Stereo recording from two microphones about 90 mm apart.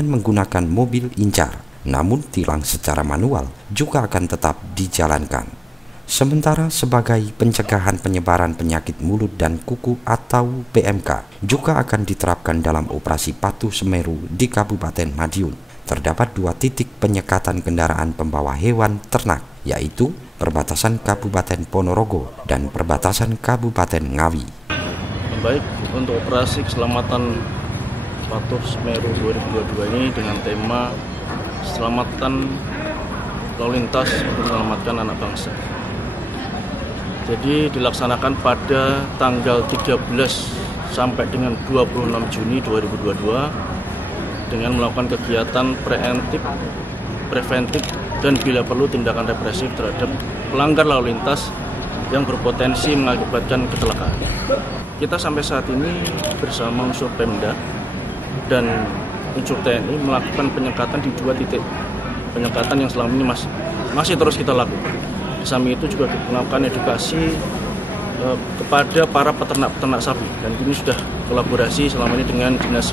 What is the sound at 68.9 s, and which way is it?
Speech, 20° left (ahead or behind).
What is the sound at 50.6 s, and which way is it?
Speech, centre (ahead or behind).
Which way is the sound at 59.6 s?
5° right (ahead or behind).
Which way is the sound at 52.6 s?
20° left (ahead or behind).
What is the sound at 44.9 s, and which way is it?
Speech, 15° left (ahead or behind).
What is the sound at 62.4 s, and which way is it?
Speech, 20° left (ahead or behind).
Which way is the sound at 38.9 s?
10° left (ahead or behind).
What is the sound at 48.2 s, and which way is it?
Speech, 15° left (ahead or behind).